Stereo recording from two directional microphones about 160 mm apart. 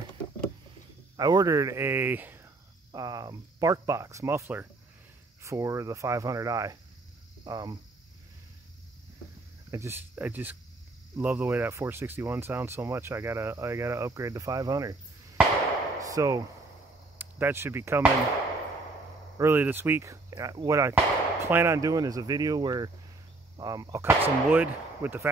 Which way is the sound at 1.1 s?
25° right (ahead or behind).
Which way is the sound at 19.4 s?
15° right (ahead or behind).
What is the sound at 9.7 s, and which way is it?
Speech, 15° right (ahead or behind).